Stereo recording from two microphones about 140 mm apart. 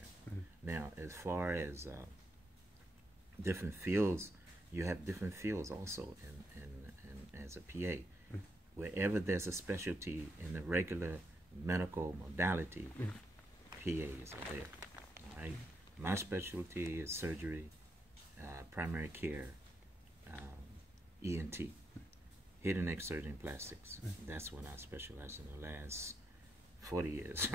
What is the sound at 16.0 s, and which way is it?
Speech, 20° right (ahead or behind).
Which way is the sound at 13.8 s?
20° right (ahead or behind).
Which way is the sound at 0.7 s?
15° right (ahead or behind).